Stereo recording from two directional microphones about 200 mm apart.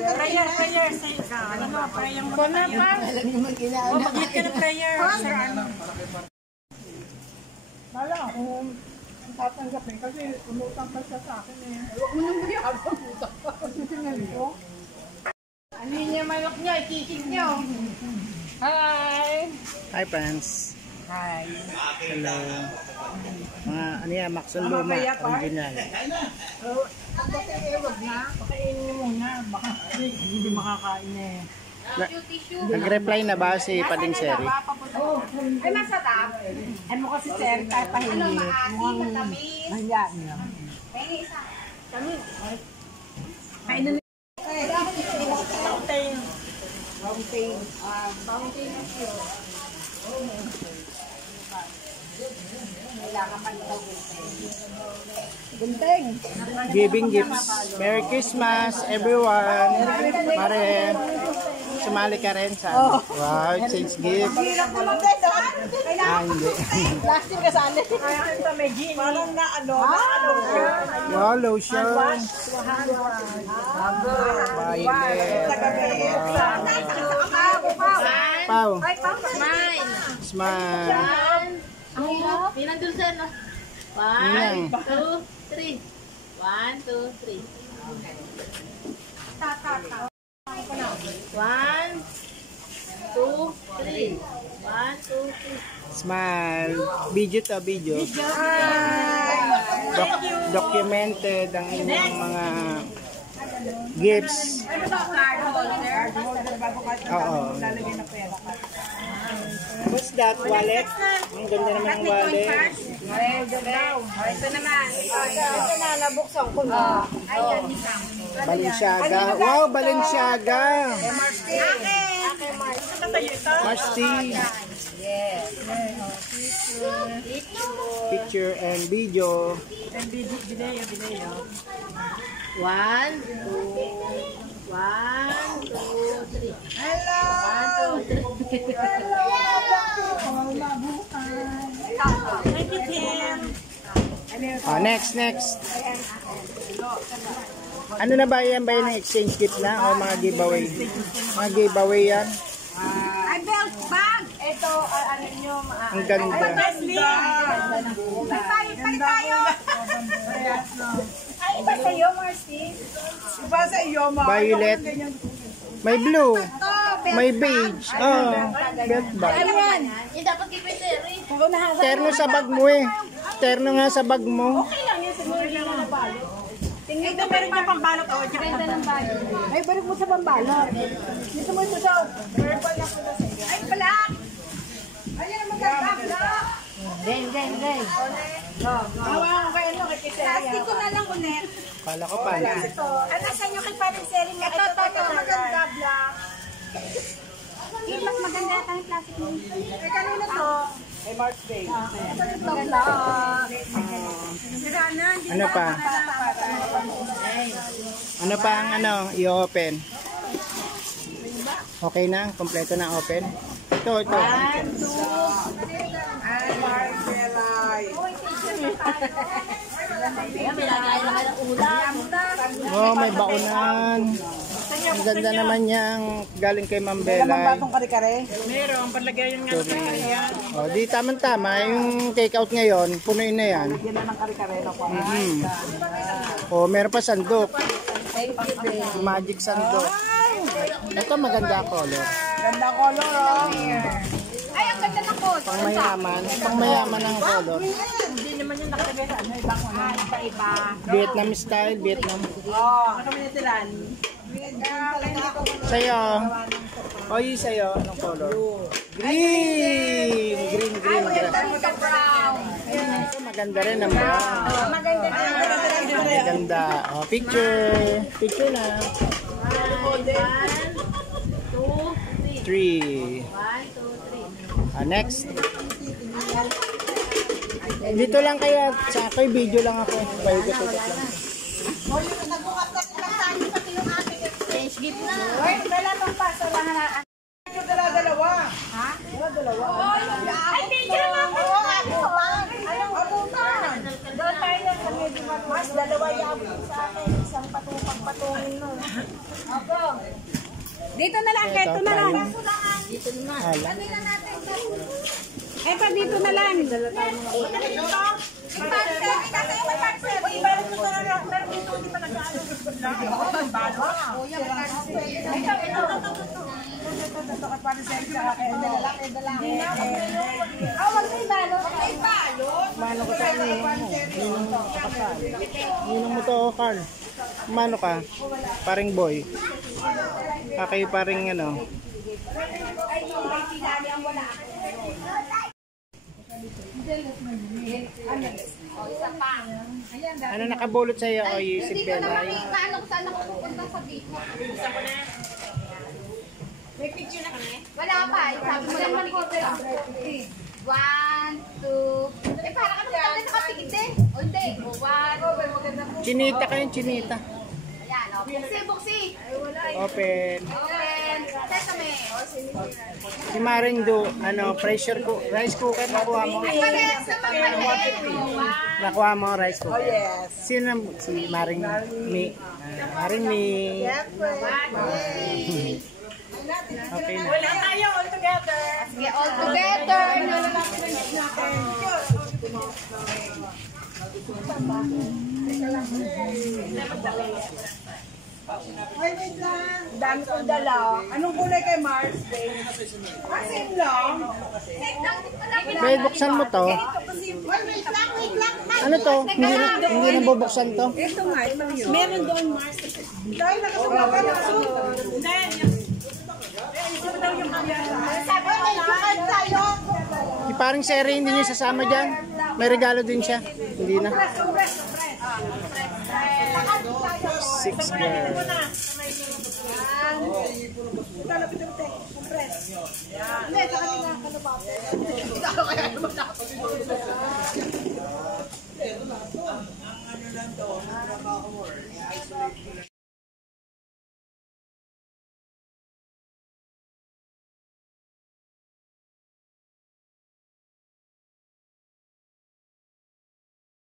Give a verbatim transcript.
Prayer, prayer. Ano mo, prayer mo na tayo. O, mag-lead ka na prayer. Sir, ano? Bala, kung tatanggapin kasi umutang pa siya sa akin eh. Huwag mo nang bigyan ako umutang pa. Kasi tingnan ko. Ano niya manok niya, ikikik niyo. Hi! Hi, friends. Hi. Hello. Mga ano yan, Maxon Luma, original. Pagdating eh, wag na. Pakainin niyo muna. Baka hindi makakain eh. Nag-reply na ba si Pading Seri? Ay, nasa tap. Ano kasi Seri tayo pahingi. Mukhang mahiyaan niya. Pahingi isa. Kami. Kainan niyo. Fountain. Fountain. Fountain of you. Ganteng. Giving gifts. Merry Christmas, everyone. Pare, sumali ka rin sa oh. Wow, exchange gift. Ah, hindi. Last year kasali. Parang na ano, na ano. Wow, lotion. Violet. Pau. Smile. Smile. Ang hirap. Pinandun sa no. One, two, three. One, two, three. Okay. Ta, ta, ta. One, two, three. One, two, three. Smile. Video to video. Doc documented ang inyong mga gifts. Oo. What's that? Wallet? Ang ganda naman ng wallet. Ito naman. Ito na, nabuksan ko na. Balenciaga. Wow, Balenciaga. Marsti. Yes. Picture and video. And video, video, video. One, two, one, two, three. Hello. One, two, three. Hello. Thank you, Tim. Oh, next, next. Ano na ba yan ba yung exchange gift na o mga giveaway? Mga giveaway yan? Ay, belt bag. Ito, ano nyo? Ang ganda. Ay, pali tayo. Ay, iba sa iyo, Marcy. Iba sa iyo, Marcy. Violet. May blue. May beige. Oh, belt bag. Ano yan? Yung dapat kipit Terry. Terno sa bag mo eh. Terno nga sa bag mo. Okay lang yan. Siguro hindi na nabalot. Tingnan ito, meron niya pambalot. Ganda ng balot. Ay, balik mo sa pambalot. Dito mo ito siya. Purple na punta sa iyo. Ay, black! Ayan naman ka, black! Game, game, game. Hawa ko kayo no, kay Kiseri. Plastic ko na lang ulit. Kala ko pa. Ano sa inyo kay Pading Seri? Ito, ito, ito. Maganda, black. Eh, mas maganda yata yung plastic mo. Eh, kanina to? Ay, March Day. Ito ito, black. Ano pa? Ano pa ang ano, i-open? Okay na? Kompleto na open? Ito, ito. One, two, and Marcela. Oh, may baunan. Ang ganda naman niyang galing kay Ma'am Belay. Meron batong kare-kare? Meron, palagay yung nga kare-kare yan. Oh, di tamang-tama. Yung take out ngayon, punuin na yan. Lagyan na ng kare-kare na pa. Oh, meron pa sandok. Thank you, babe. Magic sandok. Ito maganda color. Ganda color, oh. Ay, ang ganda ng color. Pang mayaman. Pang mayaman ang color. Hindi naman yung nakalagay sa ano, iba ko na. Iba-iba. Vietnam style, Vietnam. Oo. Ano kami natilan? Sa'yo. Oy, sa'yo. Anong color? Green! Green, green, green. Ito maganda rin ang brown. Maganda rin. Maganda. Oh, picture. Picture na. Three. Ah, next. Dito lang kayo. Sa ako'y video lang ako. Pahigot-higot lang. Nagbukas na tayo pati yung ating exchange gift na. Uy, dala pang paso lang na. Ito dala-dalawa. Ha? Dala-dalawa. Ay, picture nga po. Anong abutan? Doon tayo sa medyo mas. Dalawa yabi sa akin. Isang patupag-patungin mo. Opo. Dito na lang, ito na lang. Dito na lang. Ito, dito na lang. Ito. Mano ko tayo ninong mo to, Carl. Mano ka? Paring boy. Kakay paring ano. Ano nakabulot sa iyo, Oy, si Bella? Ano ko saan ako pupunta sa dito? Gusto ko na. May picture na kami? Wala pa. Sabi mo naman ko pero one, two. Eh, parang ano ka na nakapigit eh. O hindi. One, two. Chinita kayo, chinita. Ayan, o. Buksi, buksi. Open. Open. Set kami. Si Maring do, ano, pressure ko, rice cooker nakuha mo. Nakuha mo rice cooker. Oh, yes. Sino si Maring Mi? Maring Mi. Okay na. Wala tayo all together. Sige, all together. Ay, wait lang. Dami kong dala. Anong kulay kay Mars? Ah, same lang. Wait, buksan mo to. Wait lang, wait lang. Ano to? Hindi na, hindi na bubuksan to? Ito nga, ito yun. Meron doon, Mars. Dahil nakasulat ka, nakasulat. Hindi. Ito daw yung camera. Sabi ko, may sukad tayo. Di parang Sherry, hindi nyo sasama dyan. May regalo din siya. Hindi na. Six girl.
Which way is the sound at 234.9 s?
5° right (ahead or behind).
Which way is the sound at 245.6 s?
15° right (ahead or behind).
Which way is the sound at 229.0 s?
50° left (ahead or behind).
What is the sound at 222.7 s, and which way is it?
Speech, 20° right (ahead or behind).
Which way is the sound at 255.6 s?
Centre (ahead or behind).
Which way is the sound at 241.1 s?
20° right (ahead or behind).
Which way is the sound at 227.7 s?
25° right (ahead or behind).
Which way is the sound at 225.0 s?
15° right (ahead or behind).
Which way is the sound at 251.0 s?
35° right (ahead or behind).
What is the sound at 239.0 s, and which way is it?
Speech, 10° right (ahead or behind).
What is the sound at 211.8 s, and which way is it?
Speech, 20° right (ahead or behind).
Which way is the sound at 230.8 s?
Centre (ahead or behind).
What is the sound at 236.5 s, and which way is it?
Speech, 5° right (ahead or behind).